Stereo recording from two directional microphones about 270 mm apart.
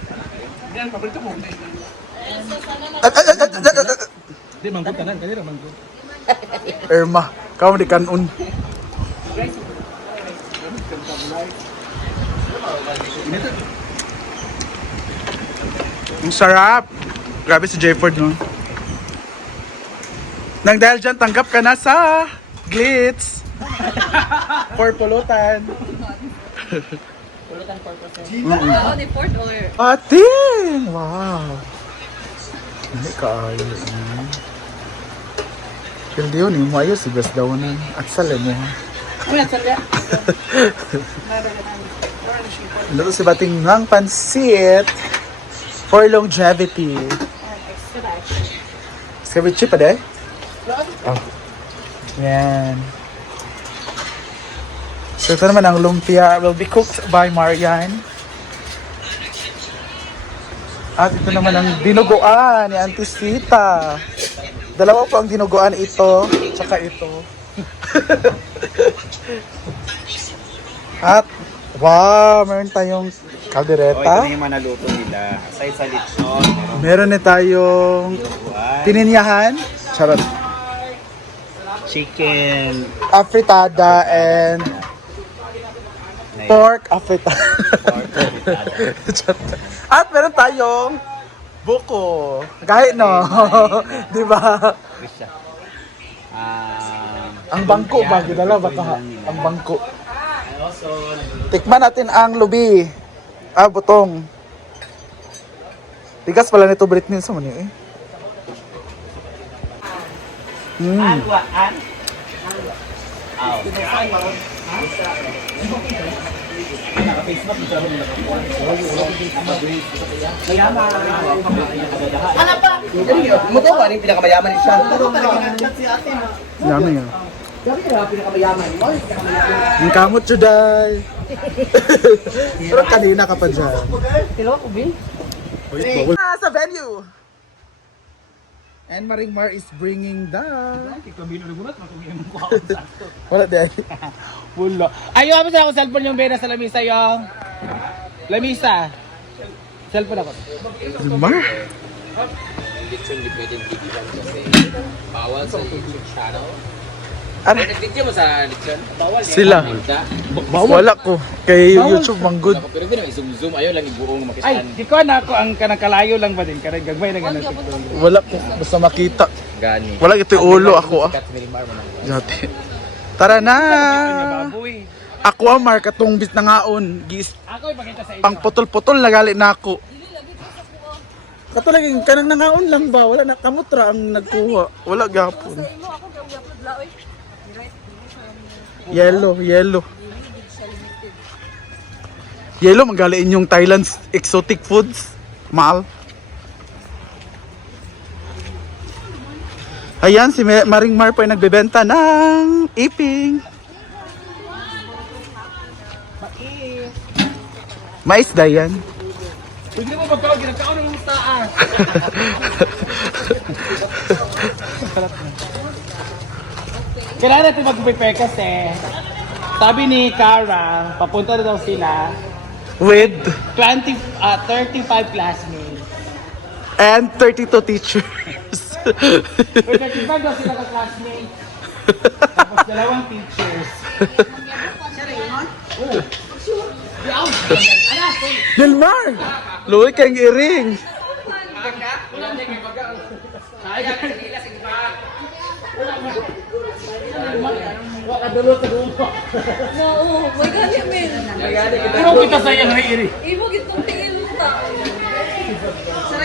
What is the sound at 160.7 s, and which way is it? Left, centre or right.
Speech, centre.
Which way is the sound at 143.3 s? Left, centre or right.
Centre.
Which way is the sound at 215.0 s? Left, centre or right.
Right.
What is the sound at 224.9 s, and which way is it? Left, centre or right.
Speech, centre.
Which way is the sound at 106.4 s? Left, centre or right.
Centre.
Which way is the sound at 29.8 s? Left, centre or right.
Centre.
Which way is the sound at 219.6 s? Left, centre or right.
Right.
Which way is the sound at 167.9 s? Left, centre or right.
Centre.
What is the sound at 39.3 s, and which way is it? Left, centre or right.
Speech, right.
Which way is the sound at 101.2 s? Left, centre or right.
Centre.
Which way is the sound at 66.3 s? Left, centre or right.
Centre.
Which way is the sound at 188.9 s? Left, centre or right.
Centre.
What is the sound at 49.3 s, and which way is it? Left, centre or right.
Speech, centre.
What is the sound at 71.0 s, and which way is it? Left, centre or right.
Speech, centre.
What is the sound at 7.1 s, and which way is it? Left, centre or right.
Speech, centre.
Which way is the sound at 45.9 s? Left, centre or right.
Centre.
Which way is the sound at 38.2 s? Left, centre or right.
Centre.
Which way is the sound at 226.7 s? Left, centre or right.
Centre.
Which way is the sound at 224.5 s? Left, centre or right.
Right.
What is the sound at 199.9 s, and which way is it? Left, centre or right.
A man's voice, centre.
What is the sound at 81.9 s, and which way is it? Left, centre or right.
Speech, right.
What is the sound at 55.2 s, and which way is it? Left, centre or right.
Speech, centre.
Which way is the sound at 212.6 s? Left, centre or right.
Centre.